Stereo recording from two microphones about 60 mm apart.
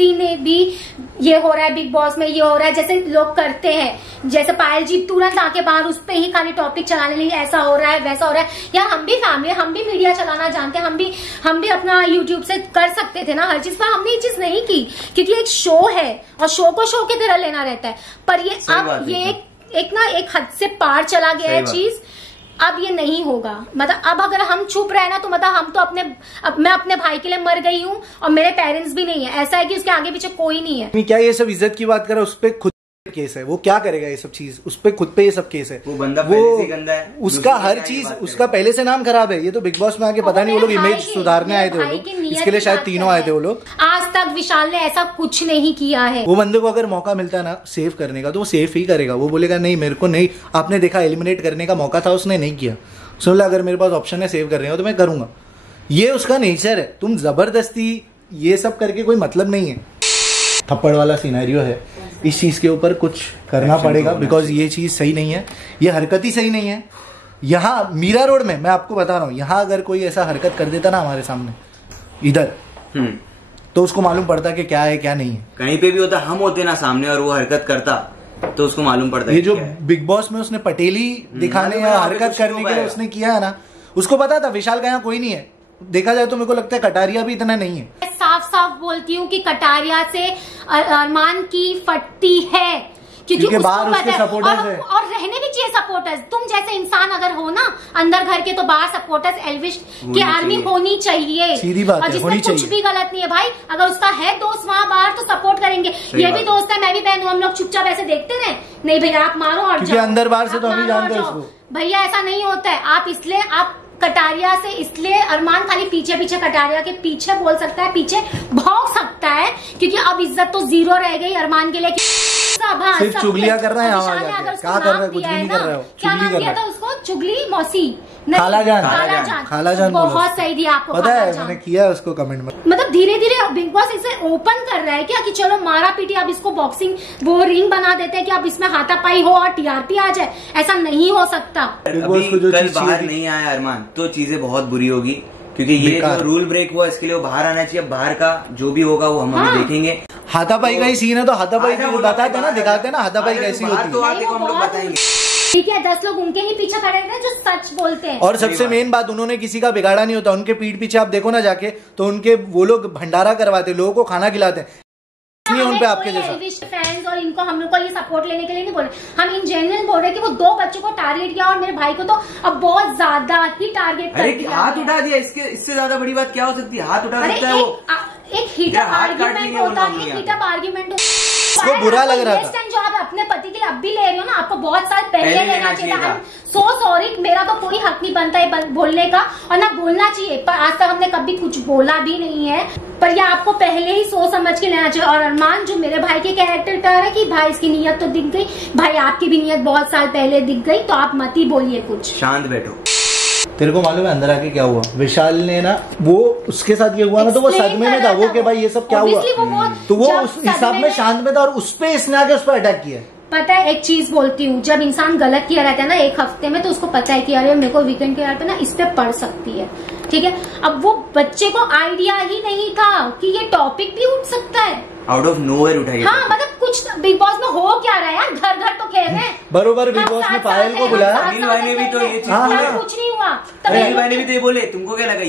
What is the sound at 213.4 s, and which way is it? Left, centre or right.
A woman's voice, left.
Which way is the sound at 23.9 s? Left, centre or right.
Centre.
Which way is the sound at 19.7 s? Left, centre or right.
Centre.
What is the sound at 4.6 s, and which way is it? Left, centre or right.
A woman's voice, left.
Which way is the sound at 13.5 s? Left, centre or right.
Left.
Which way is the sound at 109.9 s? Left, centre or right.
Centre.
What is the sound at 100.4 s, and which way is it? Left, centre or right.
A woman's voice, left.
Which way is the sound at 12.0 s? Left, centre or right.
Centre.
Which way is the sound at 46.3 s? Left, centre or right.
Centre.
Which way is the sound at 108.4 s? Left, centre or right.
Centre.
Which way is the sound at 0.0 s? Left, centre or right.
Centre.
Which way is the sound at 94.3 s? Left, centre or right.
Centre.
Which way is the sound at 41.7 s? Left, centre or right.
Left.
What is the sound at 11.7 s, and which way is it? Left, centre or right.
A woman's voice, left.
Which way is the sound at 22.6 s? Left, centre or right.
Centre.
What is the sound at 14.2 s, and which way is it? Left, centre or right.
A woman's voice, centre.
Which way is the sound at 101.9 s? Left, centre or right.
Centre.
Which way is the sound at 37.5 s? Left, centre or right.
Right.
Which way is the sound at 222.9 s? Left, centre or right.
Centre.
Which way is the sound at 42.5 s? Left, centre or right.
Centre.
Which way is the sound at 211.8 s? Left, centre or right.
Right.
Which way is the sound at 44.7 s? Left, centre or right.
Centre.